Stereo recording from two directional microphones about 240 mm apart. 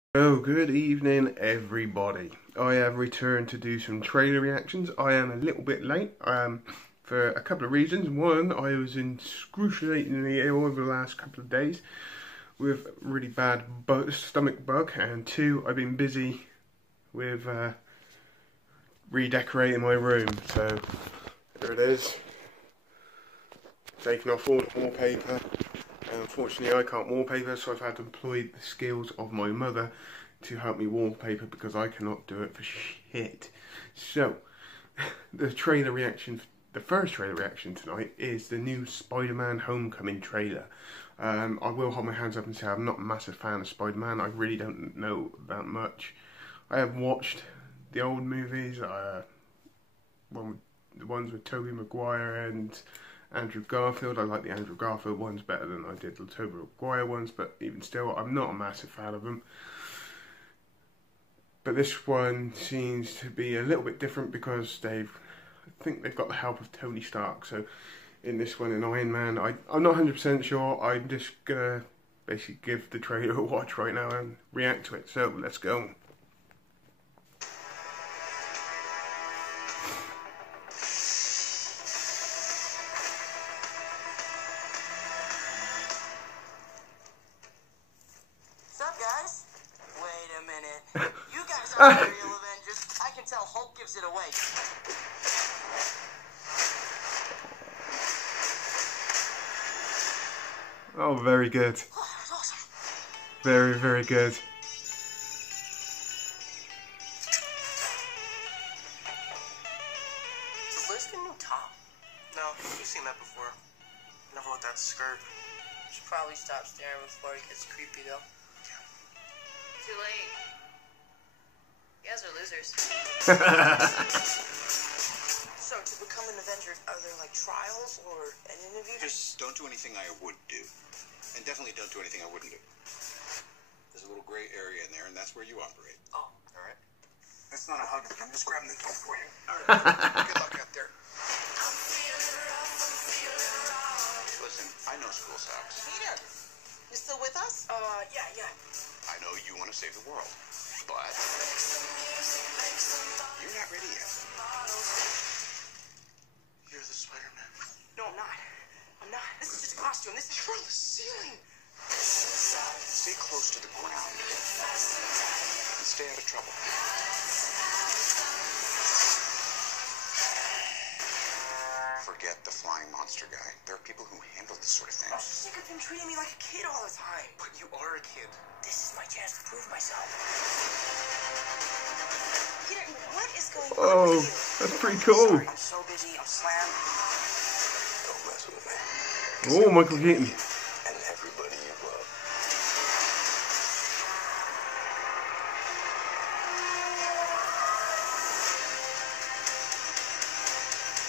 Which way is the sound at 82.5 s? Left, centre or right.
Left.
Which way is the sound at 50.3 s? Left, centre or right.
Centre.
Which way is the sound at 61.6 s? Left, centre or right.
Centre.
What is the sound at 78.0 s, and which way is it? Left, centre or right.
Music, left.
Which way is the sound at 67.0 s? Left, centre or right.
Centre.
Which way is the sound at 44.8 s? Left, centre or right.
Centre.